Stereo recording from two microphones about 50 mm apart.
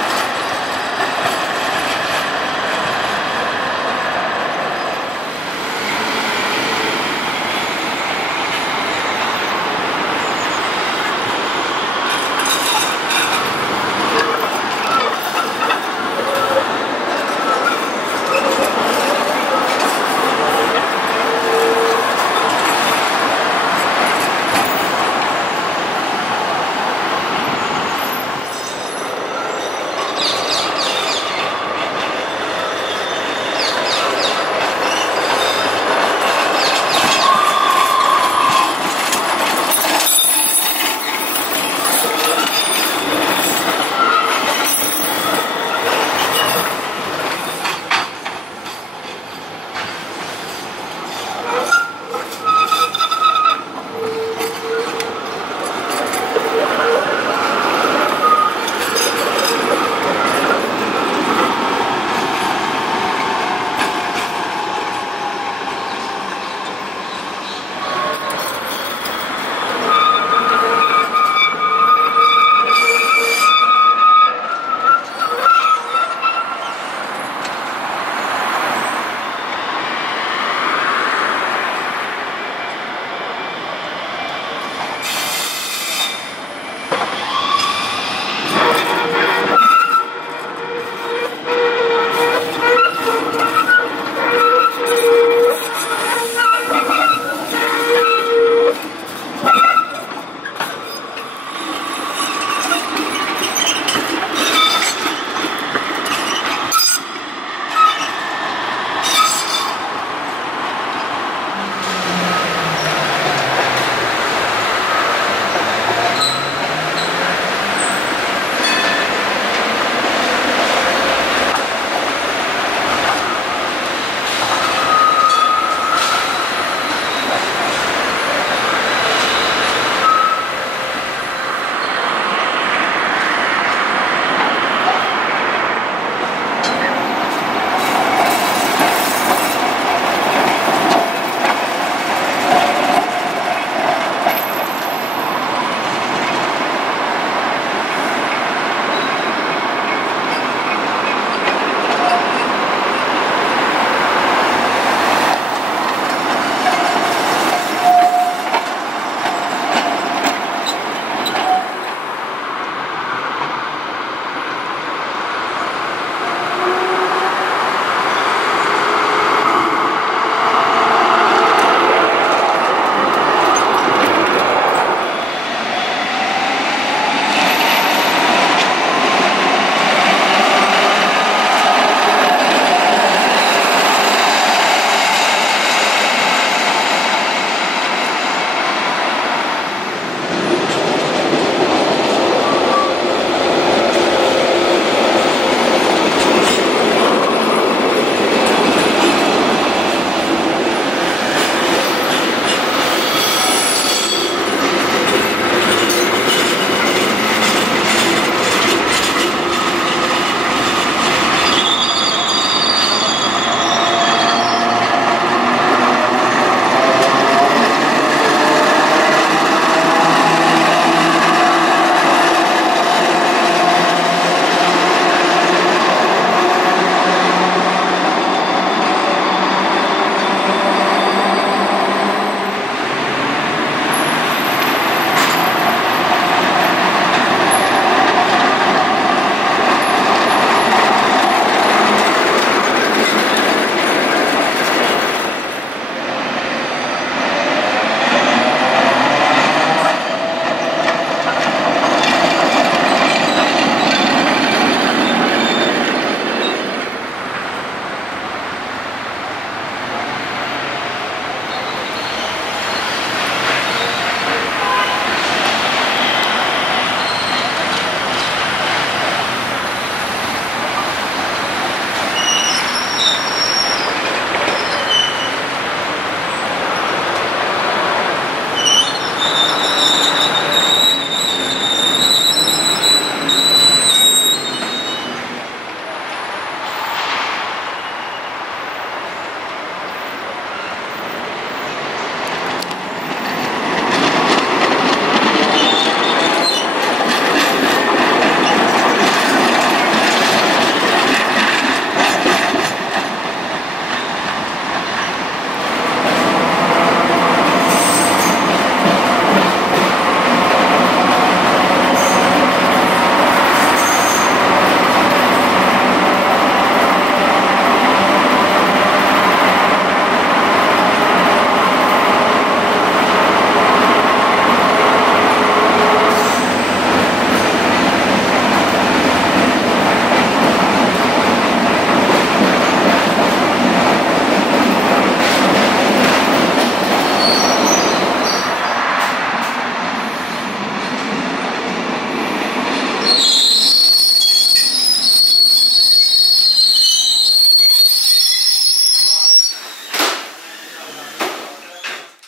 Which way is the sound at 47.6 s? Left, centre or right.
Centre.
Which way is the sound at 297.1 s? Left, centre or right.
Centre.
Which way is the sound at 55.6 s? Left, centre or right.
Centre.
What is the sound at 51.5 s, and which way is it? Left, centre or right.
Train, centre.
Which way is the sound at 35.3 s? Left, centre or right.
Centre.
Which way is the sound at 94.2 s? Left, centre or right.
Left.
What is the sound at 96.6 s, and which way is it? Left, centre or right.
Train, left.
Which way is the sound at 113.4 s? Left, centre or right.
Centre.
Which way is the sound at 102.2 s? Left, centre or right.
Right.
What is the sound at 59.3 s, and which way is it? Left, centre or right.
Train, right.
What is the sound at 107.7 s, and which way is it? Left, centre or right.
Train, centre.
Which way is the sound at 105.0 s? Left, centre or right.
Right.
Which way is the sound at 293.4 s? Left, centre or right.
Centre.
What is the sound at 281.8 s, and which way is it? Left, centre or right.
Train, centre.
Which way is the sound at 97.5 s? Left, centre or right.
Left.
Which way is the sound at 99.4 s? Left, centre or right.
Left.